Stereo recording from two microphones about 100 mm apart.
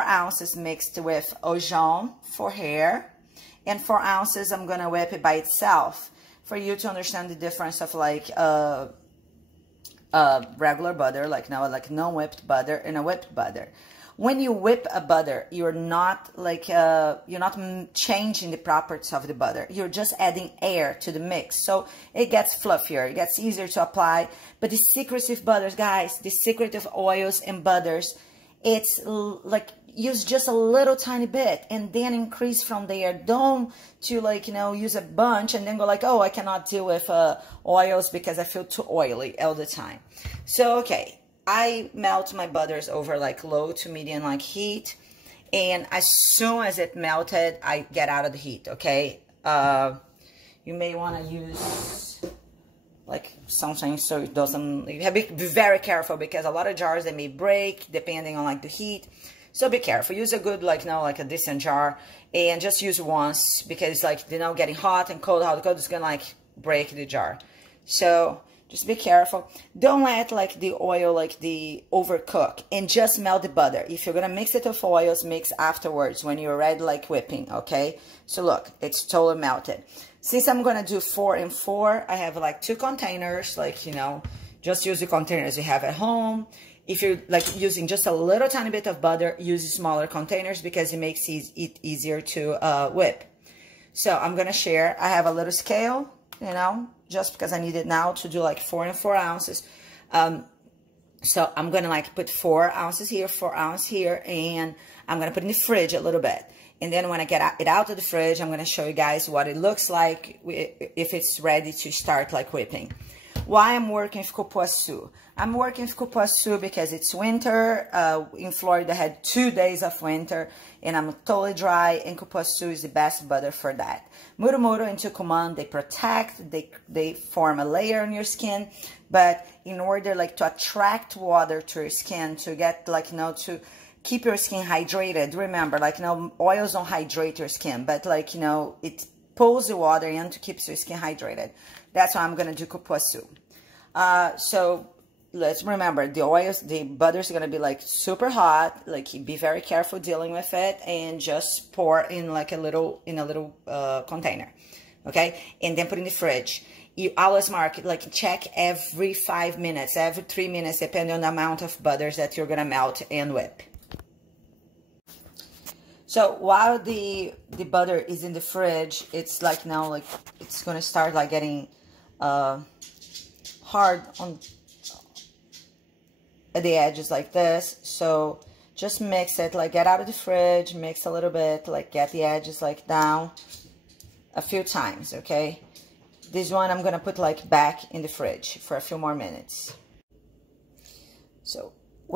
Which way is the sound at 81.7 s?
25° right (ahead or behind).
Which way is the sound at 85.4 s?
15° right (ahead or behind).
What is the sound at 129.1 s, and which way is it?
Speech, 20° right (ahead or behind).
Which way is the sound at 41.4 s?
10° right (ahead or behind).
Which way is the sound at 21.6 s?
10° right (ahead or behind).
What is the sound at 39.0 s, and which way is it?
A woman's voice, 10° right (ahead or behind).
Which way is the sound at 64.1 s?
10° right (ahead or behind).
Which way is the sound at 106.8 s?
20° right (ahead or behind).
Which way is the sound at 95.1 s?
5° right (ahead or behind).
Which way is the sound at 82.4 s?
Centre (ahead or behind).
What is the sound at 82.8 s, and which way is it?
Speech, 10° right (ahead or behind).